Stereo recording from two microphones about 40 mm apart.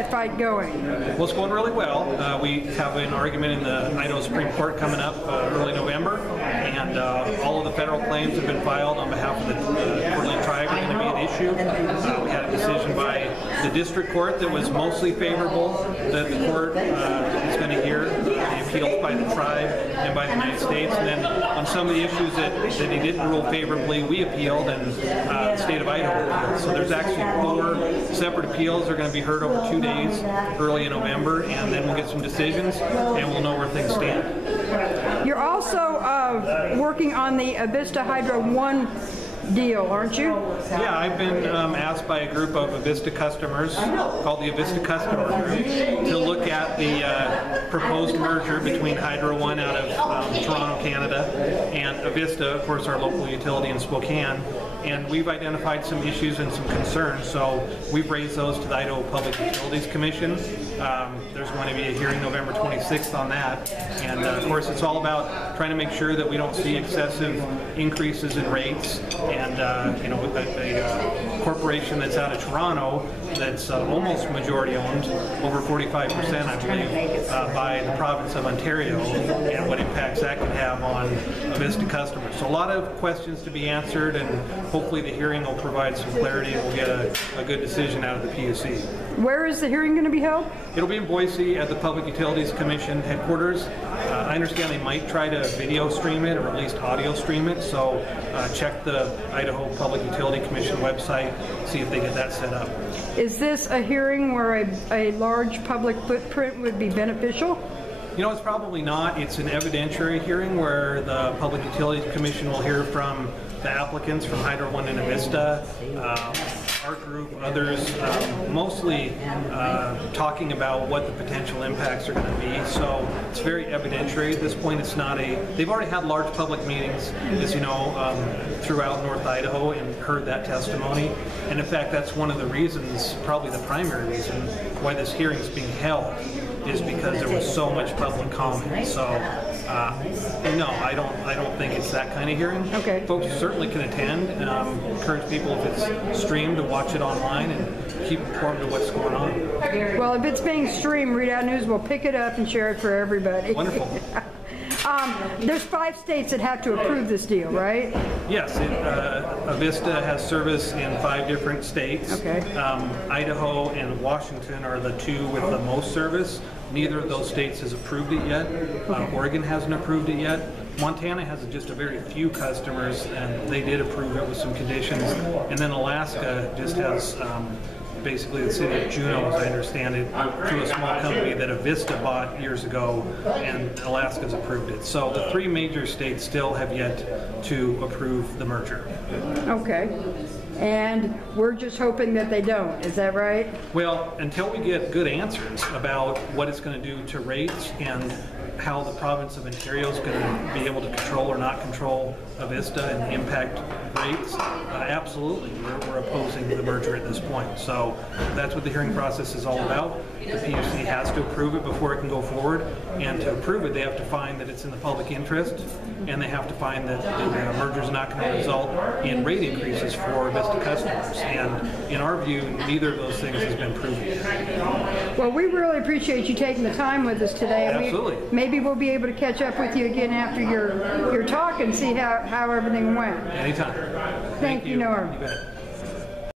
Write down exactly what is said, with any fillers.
Fight going? Well, it's going really well. Uh, we have an argument in the Idaho Supreme Court coming up uh, early November, and uh, all of the federal claims have been filed on behalf of the uh, Coeur d'Alene Tribe are going to be at issue. Uh, we had a decision by the district court that was mostly favorable, that the court uh, is going to hear the appeals by the tribe and by the United States, and then on some of the issues that, that he didn't rule favorably, we appealed, and uh, the state of Idaho appealed. So there's actually four separate appeals that are going to be heard over two days early in November, and then we'll get some decisions and we'll know where things stand. You're also uh, working on the Avista Hydro One deal, aren't you? Yeah, I've been um, asked by a group of Avista customers called the Avista Customer Group to look at the uh, proposed merger between Hydro One out of um, Toronto, Canada, and Avista, of course, our local utility in Spokane. And we've identified some issues and some concerns, so we've raised those to the Idaho Public Utilities Commission. Um, there's going to be a hearing November twenty-sixth on that, and uh, of course it's all about trying to make sure that we don't see excessive increases in rates, and uh, you know, a, a uh, corporation that's out of Toronto that's uh, almost majority owned, over forty-five percent I believe, uh, by the province of Ontario, and what impacts that can have on Avista customers. So a lot of questions to be answered, and hopefully the hearing will provide some clarity and we'll get a, a good decision out of the P U C. Where is the hearing going to be held? It'll be in Boise at the Public Utilities Commission headquarters. Uh, I understand they might try to video stream it or at least audio stream it, so uh, check the Idaho Public Utility Commission website, see if they get that set up. Is this a hearing where a, a large public footprint would be beneficial? You know, it's probably not. It's an evidentiary hearing where the Public Utilities Commission will hear from the applicants from Hydro One and Avista, um, our group, others, um, mostly uh, talking about what the potential impacts are going to be. So it's very evidentiary at this point. It's not a, they've already had large public meetings, as you know, um, throughout North Idaho and heard that testimony. And in fact, that's one of the reasons, probably the primary reason, why this hearing is being held, is because there was so much public comment. So uh, no, I don't. I don't think it's that kind of hearing. Okay. Folks certainly can attend. And, um, encourage people, if it's streamed, to watch it online and keep informed of what's going on. Well, if it's being streamed, Redoubt News will pick it up and share it for everybody. Wonderful. Um, there's five states that have to approve this deal, right? Yes, it, uh, Avista has service in five different states. Okay. Um, Idaho and Washington are the two with the most service. Neither of those states has approved it yet. Okay. Uh, Oregon hasn't approved it yet. Montana has just a very few customers, and they did approve it with some conditions. And then Alaska just has um, basically the city of Juneau, as I understand it, through a small company that Avista bought years ago, and Alaska's approved it. So the three major states still have yet to approve the merger. Okay. And we're just hoping that they don't, is that right? Well, until we get good answers about what it's going to do to rates and how the province of Ontario is going to be able to control or not control Avista and impact rates, uh, absolutely, we're, we're opposing the merger at this point. So that's what the hearing process is all about. The P U C has to approve it before it can go forward, and to approve it, they have to find that it's in the public interest, and they have to find that the uh, merger is not going to result in rate increases for Avista customers. And in our view, neither of those things has been proven yet. Well, we really appreciate you taking the time with us today. Absolutely. We, maybe we'll be able to catch up with you again after your your talk and see how, how everything went. Anytime. Thank, Thank you, you, Norm. You bet.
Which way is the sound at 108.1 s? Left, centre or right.
Centre.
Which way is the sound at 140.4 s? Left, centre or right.
Centre.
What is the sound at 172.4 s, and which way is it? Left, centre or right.
Speech, centre.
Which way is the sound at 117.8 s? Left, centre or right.
Centre.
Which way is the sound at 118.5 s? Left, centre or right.
Centre.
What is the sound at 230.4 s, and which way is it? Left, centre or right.
A man's voice, centre.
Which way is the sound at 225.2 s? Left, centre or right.
Right.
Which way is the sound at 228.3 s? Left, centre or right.
Right.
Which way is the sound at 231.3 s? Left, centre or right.
Centre.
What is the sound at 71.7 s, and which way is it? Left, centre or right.
Speech, centre.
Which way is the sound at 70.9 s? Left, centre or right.
Centre.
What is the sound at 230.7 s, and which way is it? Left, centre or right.
A man's voice, centre.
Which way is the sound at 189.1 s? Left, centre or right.
Centre.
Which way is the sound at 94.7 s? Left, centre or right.
Centre.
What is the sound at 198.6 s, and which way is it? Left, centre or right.
Speech, centre.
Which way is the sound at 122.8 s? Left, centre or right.
Centre.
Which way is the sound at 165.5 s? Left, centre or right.
Centre.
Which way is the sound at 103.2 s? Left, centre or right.
Right.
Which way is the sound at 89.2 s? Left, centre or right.
Right.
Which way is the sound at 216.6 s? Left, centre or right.
Centre.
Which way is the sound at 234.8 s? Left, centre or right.
Centre.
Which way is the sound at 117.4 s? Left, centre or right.
Centre.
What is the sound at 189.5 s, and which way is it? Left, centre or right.
Speech, right.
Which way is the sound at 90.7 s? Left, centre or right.
Centre.